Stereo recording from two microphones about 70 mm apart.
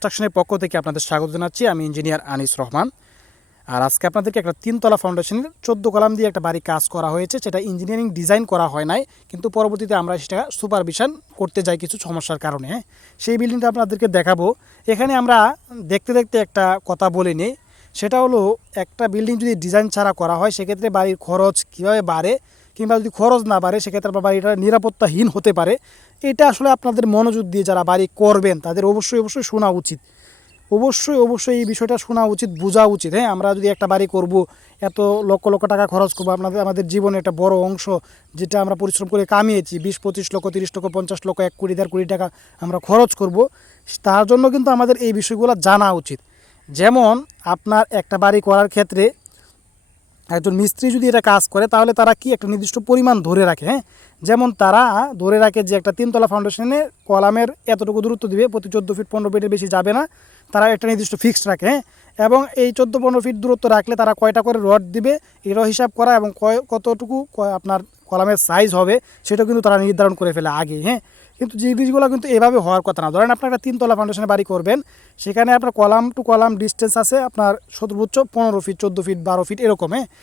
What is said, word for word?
কনস্ট্রাকশনের পক্ষ থেকে আপনাদের স্বাগত জানাচ্ছি। আমি ইঞ্জিনিয়ার আনিস রহমান। আর আজকে আপনাদেরকে একটা তিনতলা ফাউন্ডেশনের চোদ্দো কলাম দিয়ে একটা বাড়ি কাজ করা হয়েছে, সেটা ইঞ্জিনিয়ারিং ডিজাইন করা হয় নাই, কিন্তু পরবর্তীতে আমরা সেটা সুপারভিশন করতে যাই কিছু সমস্যার কারণে। হ্যাঁ, সেই বিল্ডিংটা আপনাদেরকে দেখাবো। এখানে আমরা দেখতে দেখতে একটা কথা বলে নিই, সেটা হলো একটা বিল্ডিং যদি ডিজাইন ছাড়া করা হয় সেক্ষেত্রে বাড়ির খরচ কীভাবে বাড়ে, কিংবা যদি খরচ না বাড়ে সেক্ষেত্রে আপনার বাড়িটা নিরাপত্তাহীন হতে পারে। এটা আসলে আপনাদের মনোযোগ দিয়ে যারা বাড়ি করবেন তাদের অবশ্যই অবশ্যই শোনা উচিত, অবশ্যই অবশ্যই এই বিষয়টা শোনা উচিত, বোঝা উচিত। হ্যাঁ, আমরা যদি একটা বাড়ি করব, এত লক্ষ লক্ষ টাকা খরচ করবো, আপনাদের আমাদের জীবনে একটা বড় অংশ যেটা আমরা পরিশ্রম করে কামিয়েছি, বিশ পঁচিশ লক্ষ তিরিশ লক্ষ পঞ্চাশ লক্ষ এক কোটি দেড় কোটি টাকা আমরা খরচ করব, তার জন্য কিন্তু আমাদের এই বিষয়গুলো জানা উচিত। যেমন আপনার একটা বাড়ি করার ক্ষেত্রে একজন মিস্ত্রি যদি এটা কাজ করে তাহলে তারা কি একটা নির্দিষ্ট পরিমাণ ধরে রাখে। হ্যাঁ, যেমন তারা ধরে রাখে যে একটা তিনতলা ফাউন্ডেশনে কলামের এতটুকু দূরত্ব দিবে, প্রতি চোদ্দো ফিট পনেরো ফিটের বেশি যাবে না, তারা একটা নির্দিষ্ট ফিক্সড রাখে। হ্যাঁ, এবং এই চোদ্দো পনেরো ফিট দূরত্ব রাখলে তারা কয়টা করে রড দিবে এটাও হিসাব করা, এবং কয় কতটুকু আপনার কলামের সাইজ হবে সেটাও কিন্তু তারা নির্ধারণ করে ফেলে আগে। হ্যাঁ, কিন্তু জিনিসগুলো কিন্তু এভাবে হওয়ার কথা না। ধরেন আপনার একটা তিনতলা ফাউন্ডেশনে বাড়ি করবেন, সেখানে আপনার কলাম টু কলাম ডিস্টেন্স আছে আপনার সর্বোচ্চ পনেরো ফিট চোদ্দো ফিট বারো ফিট এরকম। হ্যাঁ,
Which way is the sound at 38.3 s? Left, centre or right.
Centre.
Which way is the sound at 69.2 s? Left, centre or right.
Left.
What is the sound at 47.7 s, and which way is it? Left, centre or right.
Speech, left.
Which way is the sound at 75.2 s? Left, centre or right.
Left.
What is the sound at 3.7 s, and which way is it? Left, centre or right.
Speech, left.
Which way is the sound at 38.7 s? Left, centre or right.
Centre.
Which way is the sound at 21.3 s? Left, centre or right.
Centre.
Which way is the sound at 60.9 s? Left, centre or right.
Centre.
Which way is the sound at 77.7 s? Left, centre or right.
Centre.